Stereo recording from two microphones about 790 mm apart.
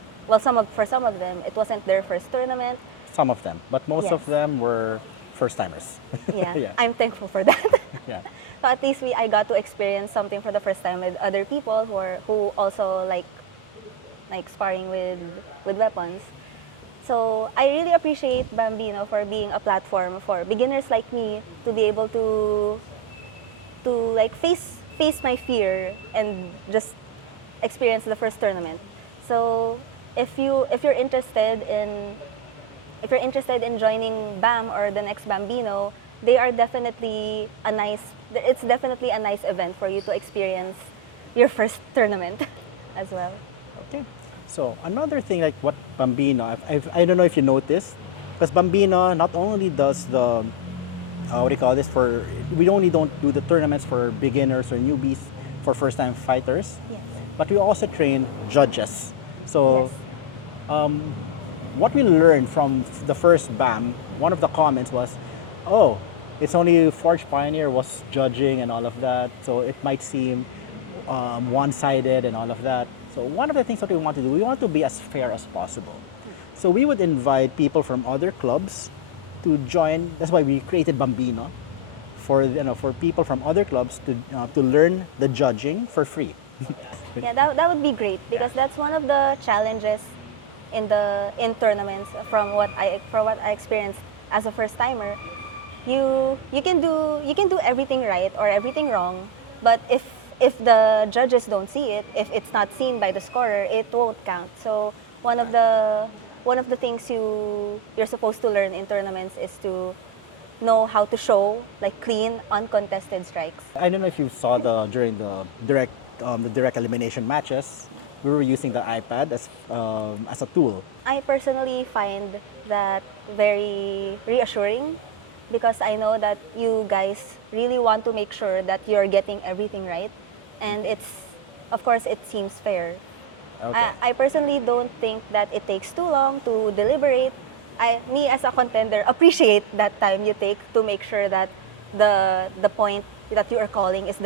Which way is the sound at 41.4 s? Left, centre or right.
Right.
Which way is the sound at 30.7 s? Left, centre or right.
Right.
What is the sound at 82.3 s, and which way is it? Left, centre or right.
Speech, left.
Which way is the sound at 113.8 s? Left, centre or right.
Left.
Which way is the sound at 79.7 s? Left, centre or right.
Left.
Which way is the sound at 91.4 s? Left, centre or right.
Right.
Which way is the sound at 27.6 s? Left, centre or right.
Right.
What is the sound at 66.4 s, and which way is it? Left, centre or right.
Speech, left.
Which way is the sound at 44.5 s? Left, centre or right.
Left.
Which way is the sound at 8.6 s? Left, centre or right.
Right.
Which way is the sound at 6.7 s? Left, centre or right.
Right.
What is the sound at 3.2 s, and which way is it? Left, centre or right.
Speech, left.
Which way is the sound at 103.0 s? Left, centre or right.
Right.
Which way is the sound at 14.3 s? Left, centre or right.
Right.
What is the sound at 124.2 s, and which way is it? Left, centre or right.
A woman's voice, right.